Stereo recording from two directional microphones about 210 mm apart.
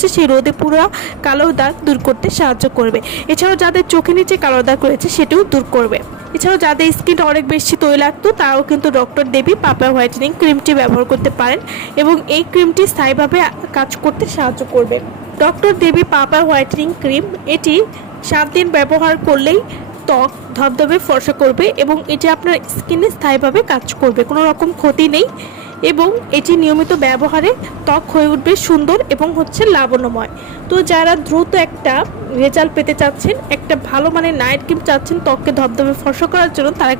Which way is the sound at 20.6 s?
50° right (ahead or behind).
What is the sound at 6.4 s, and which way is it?
A woman's voice, 55° right (ahead or behind).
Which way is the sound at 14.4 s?
35° right (ahead or behind).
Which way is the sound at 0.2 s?
50° right (ahead or behind).